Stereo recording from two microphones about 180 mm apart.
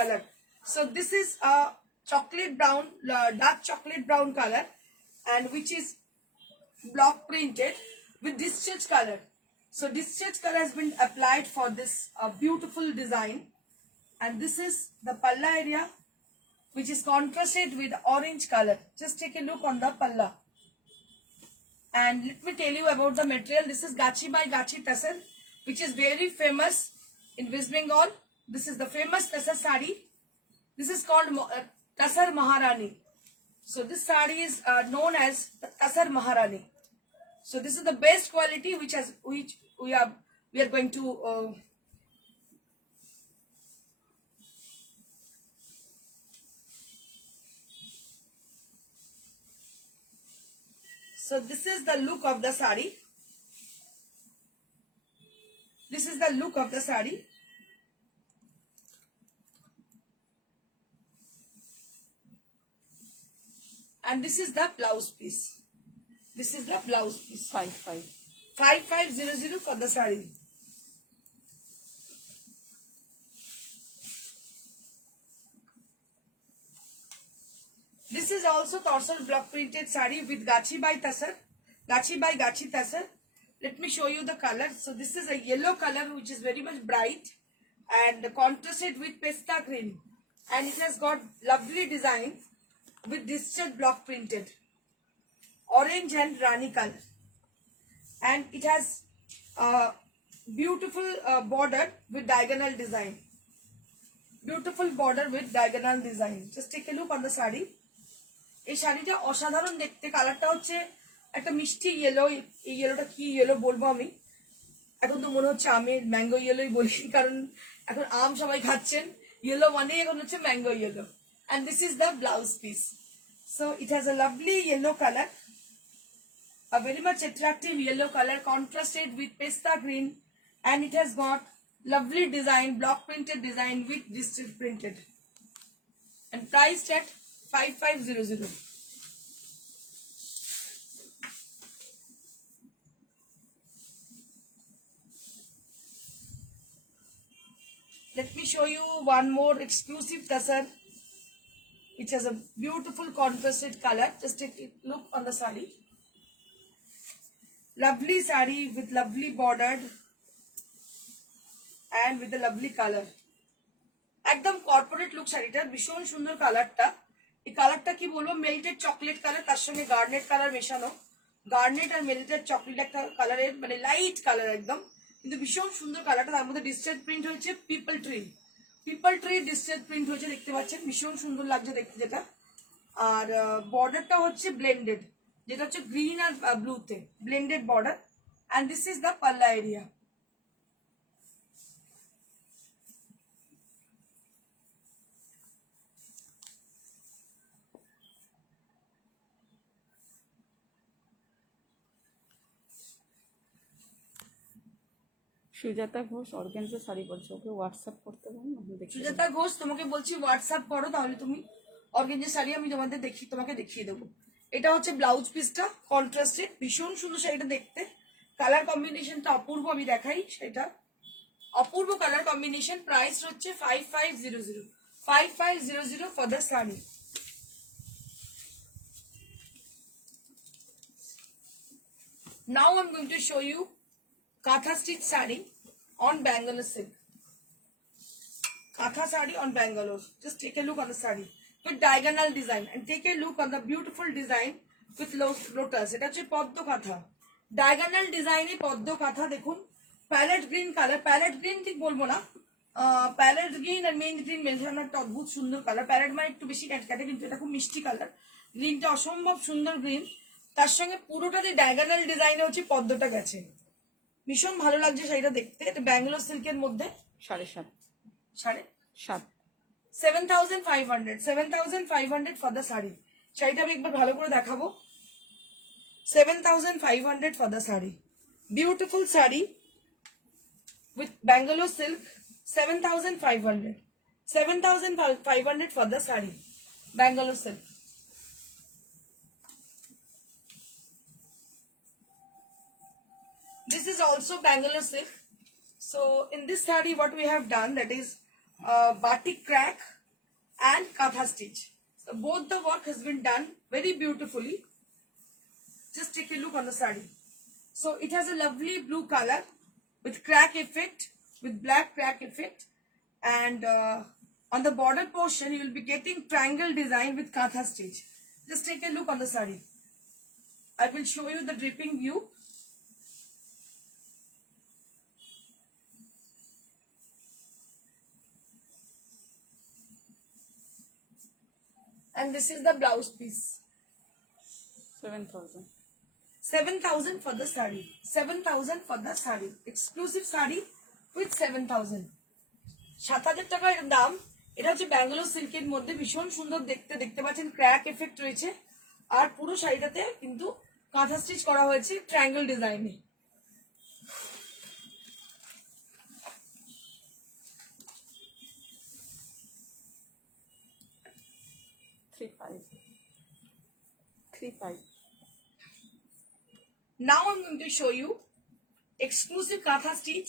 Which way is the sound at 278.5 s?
50° left (ahead or behind).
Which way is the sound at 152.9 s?
55° left (ahead or behind).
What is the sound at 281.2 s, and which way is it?
A woman's voice, 25° left (ahead or behind).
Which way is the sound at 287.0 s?
30° left (ahead or behind).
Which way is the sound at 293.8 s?
50° left (ahead or behind).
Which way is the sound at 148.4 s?
60° left (ahead or behind).